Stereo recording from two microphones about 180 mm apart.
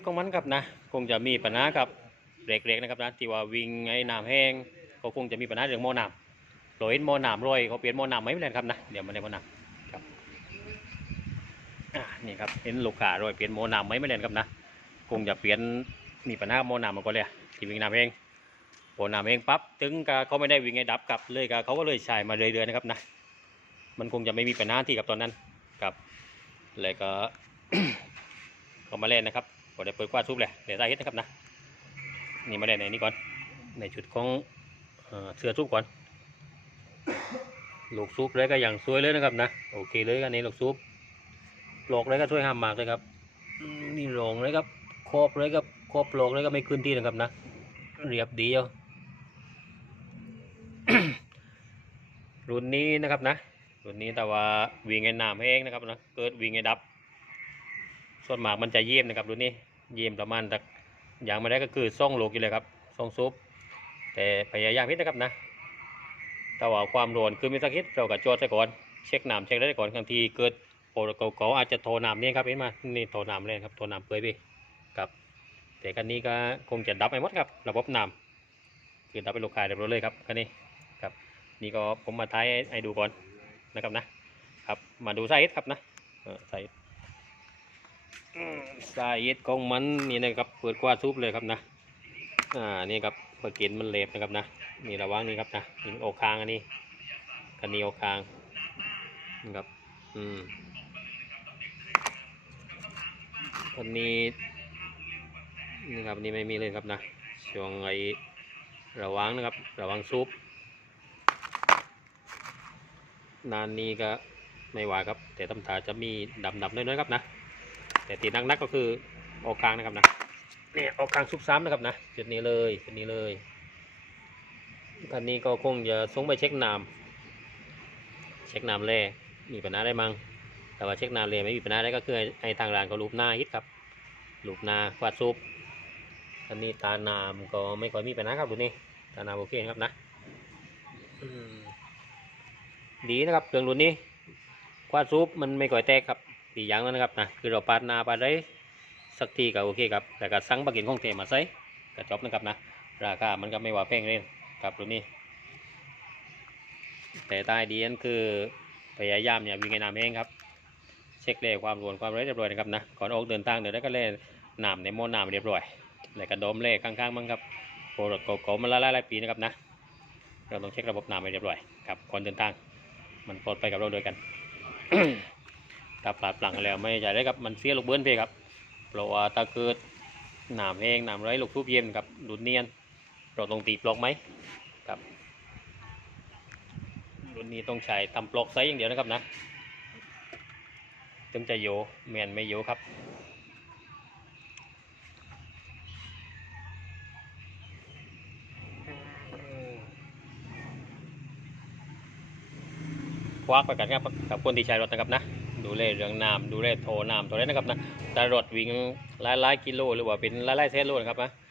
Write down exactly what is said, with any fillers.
ของมันครับนะคงจะมีปัญหากับเล็กๆนะครับนะที่ว่าวิ่งไอ้น้ำแห้งก็คงจะมีปัญหาเรื่องหม้อน้ำโดยหม้อน้ำรอยเขาเปลี่ยนหม้อน้ำไม่เป็นไรครับนะเดี๋ยวมาในหม้อน้ำครับอ่านี่ครับเห็นลูกค้ารอยเปลี่ยนหม้อน้ำไม่เป็นไรครับนะคงจะเปลี่ยนมีปัญหาหม้อน้ำมาก่อนเลยที่วิ่งน้ำแห้งพอน้ำแห้งปั๊บถึงเขาไม่ได้วิ่งไอ้ดับกลับเลยเขาก็เลยใช้มาเรื่อยๆนะครับนะมันคงจะไม่มีปัญหาที่กับตอนนั้นครับเลยก็ ก็มาเล่นนะครับก็ได้เปิดกว้าซุปเลยเดี๋ยวได้เห็นนะครับนะนี่มาเล่นในนี้ก่อนในชุดของเสื้อซุปก่อนลูกซุปเลยก็อย่างสวยเลยนะครับนะโอเคเลยกันนี้ลูกซุปโลกเลยก็ช่วยห้ามมากเลยครับนี่โลงเลยครับครอบเลยครับครอบโลกเลยก็ไม่ขึ้นที่นะครับนะเรียบดีเอา รุ่นนี้นะครับนะรุ่นนี้แต่ว่าวิ่งไอ้น้ำแห้งนะครับนะเกิดวิ่งไอ้ดับส่วนมากมันจะเยี่ยมนะครับรุ่นนี้เยี่ยมประมาณแต่อย่างมาได้ก็คือซ่องโลกอยู่เลยครับซ่องซุปแต่พยายามพิจนะครับนะแต่ว่าความร้อนคือมีสักนิดเราก็จอดใส่ก่อนเช็คน้ำเช็คได้ก่อนบางทีเกิดโปรเก่าๆอาจจะโทรน้ำนี่ครับเห็นไหมนี่โทรน้ำเลยครับโทรน้ำเปื่อยไปครับแต่คันนี้ก็คงจะดับไปหมดครับระบบน้ำคือดับไปลูกค้าเรียบร้อยเลยครับคันนี้ครับนี่ก็ผมมาท้ายให้ดูก่อนนะครับนะครับมาดูไซส์ครับนะไซส์ไซส์ของมันนี่นะครับเปิดกว้าซุปเลยครับนะอ่านี่ครับเปิดกินมันเล็บนะครับนะนี่ระวังนี่ครับนะนี่โอคางอันนี้คันนี้โอคางนะครับอืมคันนี้นี่ครับนี่ไม่มีเลยครับนะช่วงไอระวังนะครับระวังซุปนานนี้ก็ไม่ไหวครับแต่ตำถาจะมีดำๆน้อยๆครับนะแต่ตีนักๆก็คือออกกลางนะครับนะเนี่ยออกกลางซุปซ้ำนะครับนะจุดนี้เลยจุดนี้เลยคันนี้ก็คงจะส่งไปเช็คน้ำเช็คน้ำแร่มีปัญหาได้มั้งแต่ว่าเช็คน้ำแร่ไม่มีปัญหาได้ก็คือไอ้ทางร้านก็ลูบหน้าฮิตครับลูบหน้ากวาดซุปคันนี้ตาน้ำก็ไม่ค่อยมีปัญหาครับดูนี่ตาน้ำโอเคครับนะดีนะครับเครื่องรุ่นนี้กวาดซุปมันไม่ก่อยแตกครับดีอย่างนั้นนะครับนะคือเราปาดนาปาดได้สักทีก็โอเคครับแต่ก็สั่งปากกินของเทมาใส่กระจบนะครับนะราคามันก็ไม่ว่าแพงเลยครับรุ่นนี้แต่ใต้ดีนั่นคือพยายามอย่าวิ่งไอ้น้ำแห้งครับเช็คเลยความร้อนความร้อนเรียบร้อยนะครับนะก่อนออกเดินทางเดี๋ยวได้ก็เล่นน้ำในหม้อน้ำเรียบร้อยแล้วก็ดมเล่ข้างๆมั้งครับโปรดเก่าๆมันละลายหลายปีนะครับนะเราต้องเช็คระบบน้ำให้เรียบร้อยครับก่อนเดินทางมันปลอดภัยกับเราด้วยกัน ถ้าปลาดปลังแล้วไม่ใช่ได้ครับมันเสียลูกเบิ้ลไปครับเพราะว่าถ้าเกิดหนามเองหนามไร้ลูกทุบเย็นครับดุนเนียนเราต้องตีปลอกไหมครับรุ่นนี้ต้องใช้ทำปลอกไซส์อย่างเดียวนะครับนะถึงจะโยแมนไม่โยครับควักไปกันครับกับคนที่ใช้รถนะครับนะดูแลเรื่องน้ำดูแลโทรน้ำตัวนี้นะครับนะแต่รถวิ่งหลายๆกิโลหรือว่าเป็นหลายๆเซนโลนะครับนะ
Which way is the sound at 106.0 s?
Centre (ahead or behind).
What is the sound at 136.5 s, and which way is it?
Speech, 15° right (ahead or behind).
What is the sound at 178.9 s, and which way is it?
A man's voice, centre (ahead or behind).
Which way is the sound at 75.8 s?
Centre (ahead or behind).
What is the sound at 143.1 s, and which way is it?
Speech, 5° right (ahead or behind).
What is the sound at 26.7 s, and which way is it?
A man's voice, 5° left (ahead or behind).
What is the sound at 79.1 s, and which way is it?
Speech, centre (ahead or behind).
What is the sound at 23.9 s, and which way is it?
A man's voice, 10° left (ahead or behind).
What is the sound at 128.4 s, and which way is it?
Speech, 5° right (ahead or behind).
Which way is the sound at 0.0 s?
Centre (ahead or behind).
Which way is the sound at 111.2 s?
Centre (ahead or behind).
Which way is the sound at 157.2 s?
10° right (ahead or behind).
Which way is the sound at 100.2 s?
Centre (ahead or behind).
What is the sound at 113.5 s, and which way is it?
Speech, 10° right (ahead or behind).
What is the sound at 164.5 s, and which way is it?
A man's voice, 5° right (ahead or behind).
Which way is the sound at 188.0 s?
5° right (ahead or behind).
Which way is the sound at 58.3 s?
Centre (ahead or behind).